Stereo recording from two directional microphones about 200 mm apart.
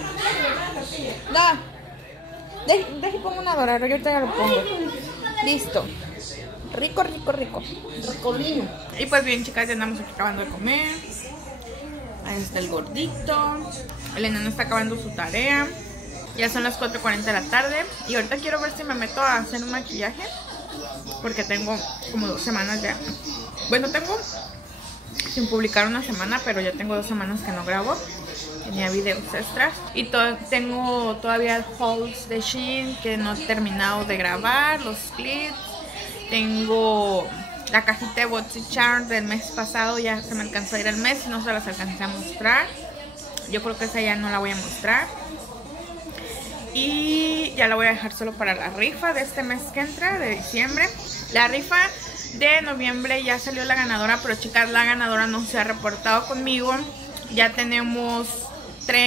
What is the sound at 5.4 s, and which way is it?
A woman's voice, 20° left (ahead or behind).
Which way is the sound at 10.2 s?
15° right (ahead or behind).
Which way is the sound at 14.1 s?
Centre (ahead or behind).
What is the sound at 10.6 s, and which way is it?
A woman's voice, 30° right (ahead or behind).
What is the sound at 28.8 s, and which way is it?
A woman's voice, 10° left (ahead or behind).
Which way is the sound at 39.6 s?
5° left (ahead or behind).